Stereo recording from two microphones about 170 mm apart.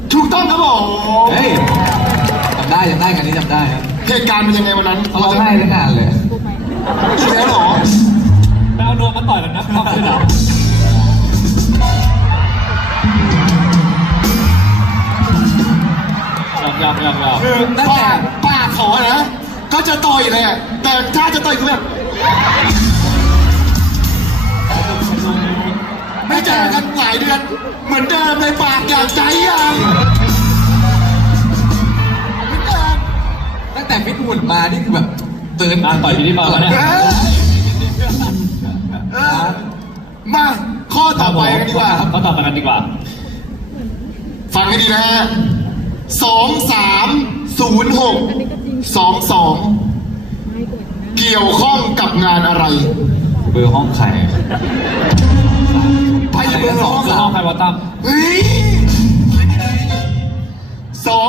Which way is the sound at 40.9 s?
30° left (ahead or behind).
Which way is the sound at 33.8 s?
25° left (ahead or behind).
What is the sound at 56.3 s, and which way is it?
A man's voice, 30° left (ahead or behind).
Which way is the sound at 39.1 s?
30° left (ahead or behind).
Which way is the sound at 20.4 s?
30° left (ahead or behind).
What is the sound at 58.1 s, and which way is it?
Music, 30° left (ahead or behind).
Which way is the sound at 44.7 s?
30° left (ahead or behind).